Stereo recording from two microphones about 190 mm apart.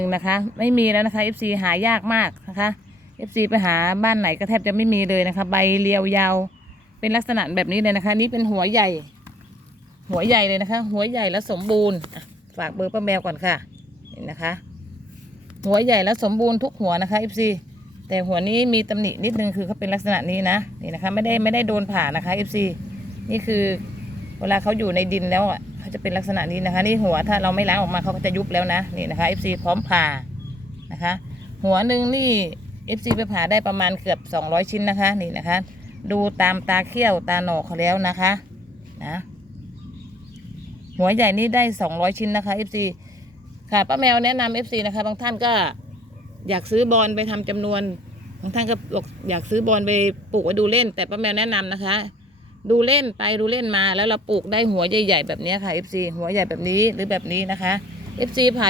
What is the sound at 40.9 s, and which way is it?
Speech, 10° right (ahead or behind).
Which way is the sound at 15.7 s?
20° right (ahead or behind).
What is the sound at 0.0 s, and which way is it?
Speech, 10° right (ahead or behind).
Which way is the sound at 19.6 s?
10° right (ahead or behind).